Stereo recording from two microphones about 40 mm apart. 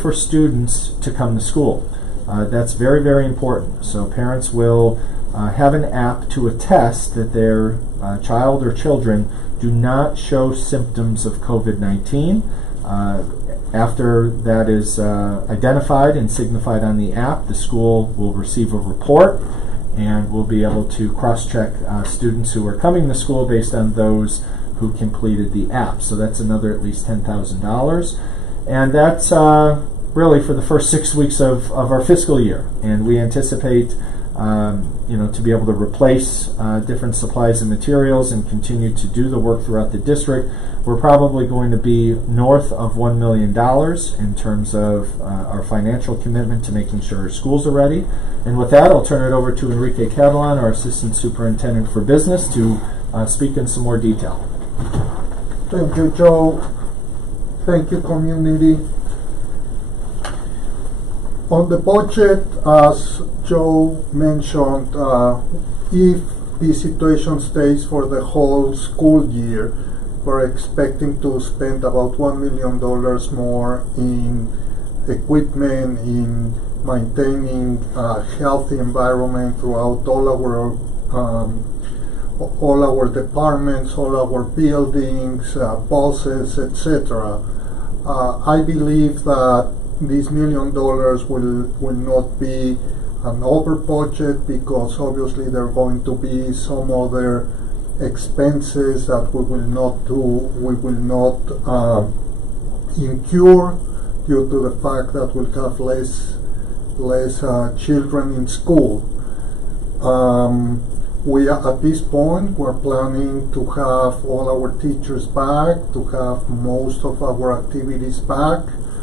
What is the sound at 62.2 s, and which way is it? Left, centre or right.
Speech, centre.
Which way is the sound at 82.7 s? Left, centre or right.
Centre.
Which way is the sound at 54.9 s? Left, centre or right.
Centre.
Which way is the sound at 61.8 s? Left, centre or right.
Centre.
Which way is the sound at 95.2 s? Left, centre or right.
Centre.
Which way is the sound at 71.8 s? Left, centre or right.
Centre.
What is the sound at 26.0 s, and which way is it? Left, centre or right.
Speech, left.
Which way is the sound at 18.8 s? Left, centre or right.
Centre.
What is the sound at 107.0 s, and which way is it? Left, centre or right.
Speech, centre.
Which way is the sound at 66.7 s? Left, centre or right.
Centre.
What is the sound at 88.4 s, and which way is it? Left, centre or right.
Speech, centre.